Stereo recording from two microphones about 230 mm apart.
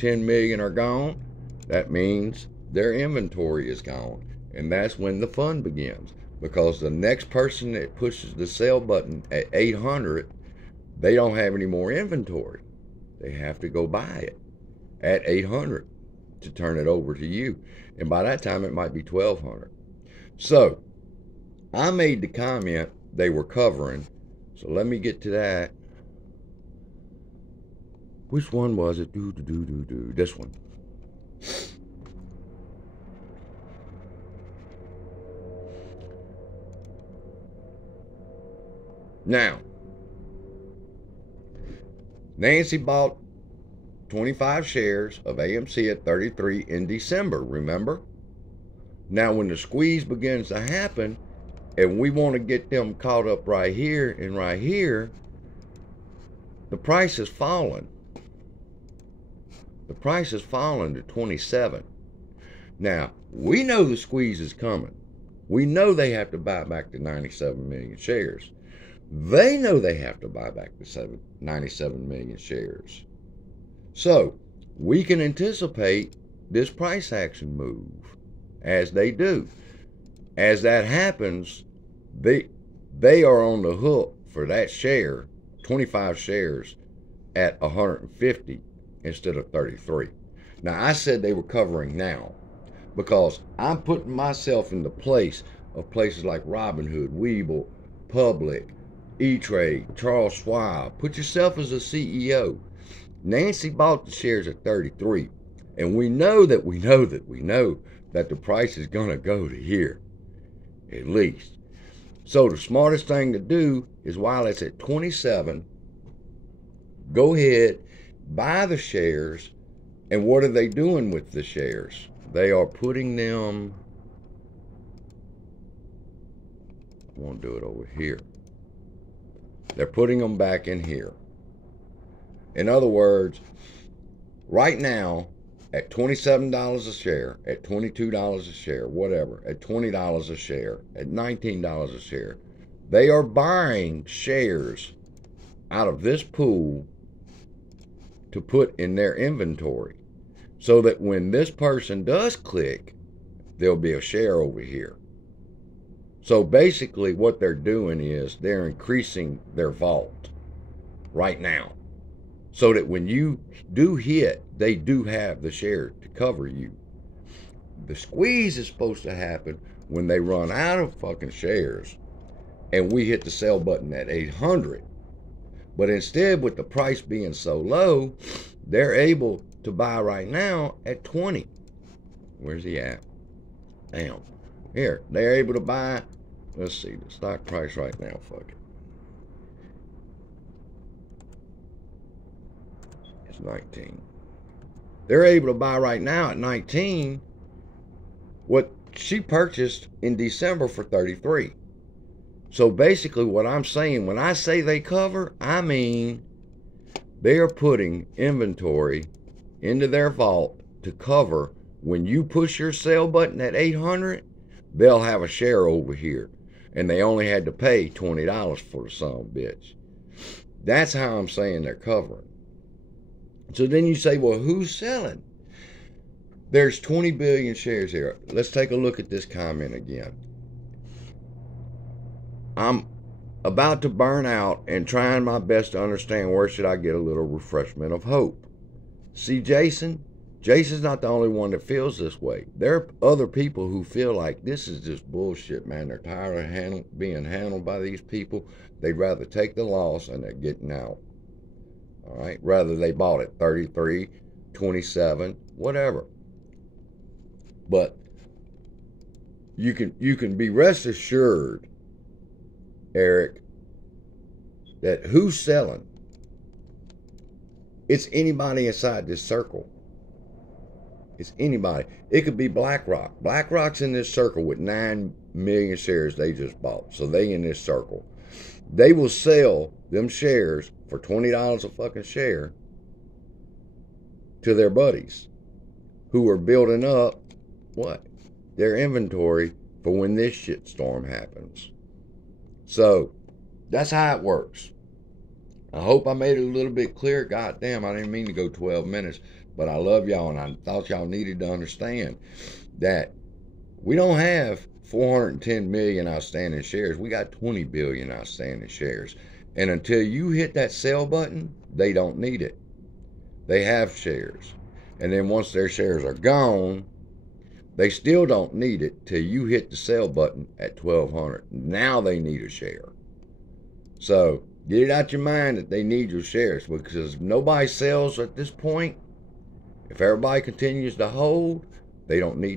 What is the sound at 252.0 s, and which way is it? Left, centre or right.
Speech, centre.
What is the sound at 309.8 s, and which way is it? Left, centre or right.
Speech, centre.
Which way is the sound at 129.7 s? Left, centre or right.
Centre.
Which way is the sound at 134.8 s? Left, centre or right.
Centre.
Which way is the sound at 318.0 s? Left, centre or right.
Left.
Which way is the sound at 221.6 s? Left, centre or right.
Left.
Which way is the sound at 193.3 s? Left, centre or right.
Centre.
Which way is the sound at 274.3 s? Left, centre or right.
Centre.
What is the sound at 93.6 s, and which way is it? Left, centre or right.
Speech, centre.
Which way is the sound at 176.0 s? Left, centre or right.
Left.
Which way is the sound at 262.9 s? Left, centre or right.
Centre.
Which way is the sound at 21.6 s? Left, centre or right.
Centre.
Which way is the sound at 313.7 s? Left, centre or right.
Centre.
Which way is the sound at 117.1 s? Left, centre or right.
Centre.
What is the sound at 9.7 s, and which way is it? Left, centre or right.
Speech, centre.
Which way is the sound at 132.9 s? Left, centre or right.
Left.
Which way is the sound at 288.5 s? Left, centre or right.
Centre.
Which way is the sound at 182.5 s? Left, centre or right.
Centre.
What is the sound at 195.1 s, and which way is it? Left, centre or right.
Speech, centre.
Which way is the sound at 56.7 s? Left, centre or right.
Centre.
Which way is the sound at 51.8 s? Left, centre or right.
Centre.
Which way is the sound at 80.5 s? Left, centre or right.
Centre.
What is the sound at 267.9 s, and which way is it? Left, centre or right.
Speech, centre.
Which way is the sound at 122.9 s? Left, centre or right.
Centre.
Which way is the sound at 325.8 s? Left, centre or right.
Centre.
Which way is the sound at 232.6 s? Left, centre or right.
Centre.